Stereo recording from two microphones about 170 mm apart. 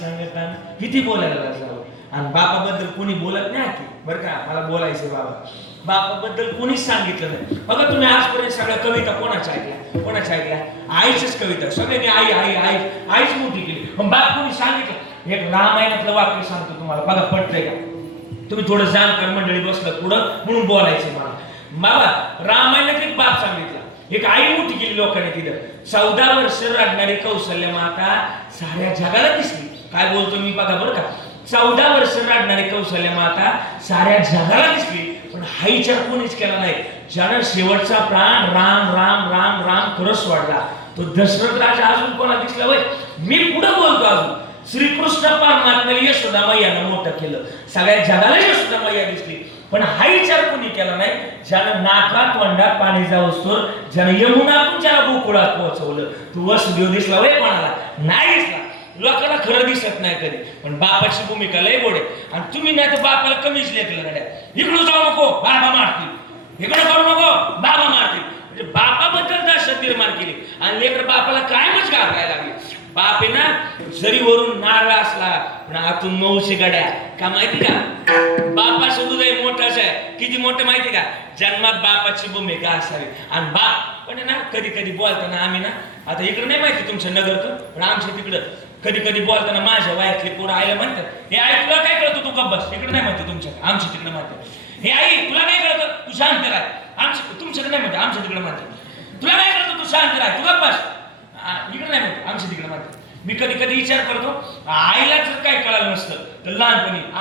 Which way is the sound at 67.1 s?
55° left (ahead or behind).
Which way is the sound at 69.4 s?
50° left (ahead or behind).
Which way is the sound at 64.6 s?
50° left (ahead or behind).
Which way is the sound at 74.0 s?
45° left (ahead or behind).